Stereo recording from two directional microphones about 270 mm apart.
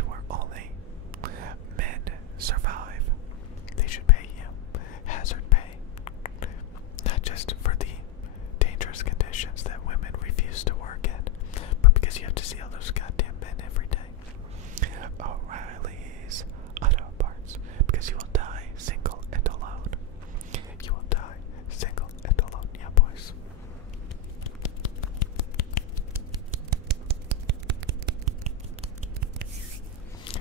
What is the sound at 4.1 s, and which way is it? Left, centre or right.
Whispering, left.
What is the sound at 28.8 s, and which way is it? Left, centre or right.
Scissors, right.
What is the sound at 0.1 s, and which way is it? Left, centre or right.
Whispering, right.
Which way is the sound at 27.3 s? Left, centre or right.
Right.